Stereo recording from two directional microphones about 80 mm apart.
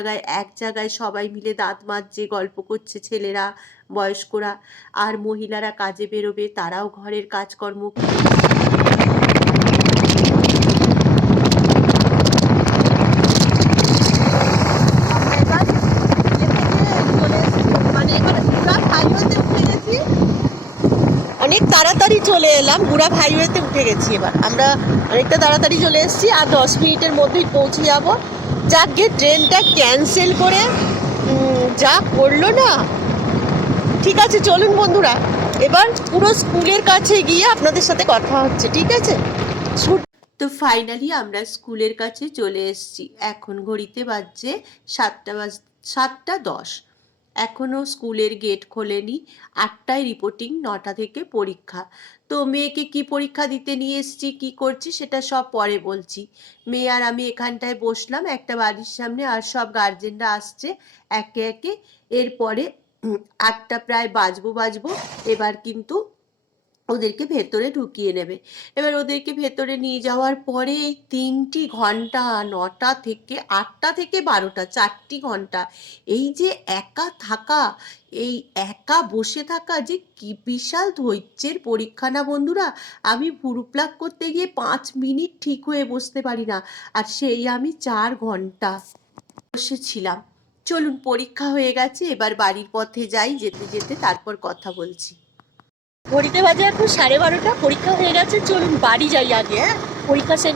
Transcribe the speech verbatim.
জায়গায় এক জায়গায় সবাই মিলে দাঁত মাজছে, গল্প করছে ছেলেরা, বয়স্করা, আর মহিলারা কাজে বেরোবে, তারাও ঘরের কাজকর্ম। অনেক তাড়াতাড়ি চলে এলাম, বুড়াব হাইওয়েতে উঠে গেছি। এবার আমরা অনেকটা তাড়াতাড়ি চলে এসেছি, আর দশ মিনিটের মধ্যেই পৌঁছে যাব। যাক গিয়ে ট্রেনটা ক্যান্সেল করে যা করলো না। ঠিক আছে, চলুন বন্ধুরা, এবার পুরো স্কুলের কাছে গিয়ে আপনাদের সাথে কথা হচ্ছে, ঠিক আছে? তো ফাইনালি আমরা স্কুলের কাছে চলে এসেছি। এখন ঘড়িতে বাজছে সাতটা বাজ সাতটা দশ। এখনও স্কুলের গেট খোলেনি। আটটায় রিপোর্টিং, নটা থেকে পরীক্ষা। তো মেয়েকে কি পরীক্ষা দিতে নিয়ে এসেছি, কী করছি সেটা সব পরে বলছি। মেয়ে আর আমি এখানটায় বসলাম একটা বাড়ির সামনে, আর সব গার্জেনরা আসছে একে একে। এরপরে আটটা প্রায় বাজবো বাজবো এবার কিন্তু ওদেরকে ভেতরে ঢুকিয়ে নেবে। এবার ওদেরকে ভেতরে নিয়ে যাওয়ার পরে এই তিনটি ঘন্টা, নটা থেকে আটটা থেকে বারোটা, চারটি ঘন্টা এই যে একা থাকা, এই একা বসে থাকা যে কি বিশাল ধৈর্যের পরীক্ষা না বন্ধুরা। আমি ভুরু প্লাক করতে গিয়ে পাঁচ মিনিট ঠিক হয়ে বসতে পারি না, আর সেই আমি চার ঘন্টা বসেছিলাম। চলুন, পরীক্ষা হয়ে গেছে, এবার বাড়ির পথে যাই, যেতে যেতে তারপর কথা বলছি। ঘড়িতে বাজে এখন সাড়ে বারোটা, পরীক্ষা হয়ে গেছে। চলুন বাড়ি যাই আগে। হ্যাঁ, পরীক্ষা শেষ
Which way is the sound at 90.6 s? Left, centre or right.
Left.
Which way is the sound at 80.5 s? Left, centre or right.
Left.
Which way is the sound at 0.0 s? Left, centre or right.
Left.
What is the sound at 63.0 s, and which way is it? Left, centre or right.
Speech, left.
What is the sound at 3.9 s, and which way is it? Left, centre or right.
A woman's voice, left.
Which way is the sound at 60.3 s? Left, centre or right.
Left.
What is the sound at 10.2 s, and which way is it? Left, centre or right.
Wind noise, left.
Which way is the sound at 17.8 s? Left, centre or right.
Left.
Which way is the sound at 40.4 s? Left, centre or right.
Left.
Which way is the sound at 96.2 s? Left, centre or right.
Right.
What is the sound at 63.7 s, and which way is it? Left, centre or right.
A woman's voice, left.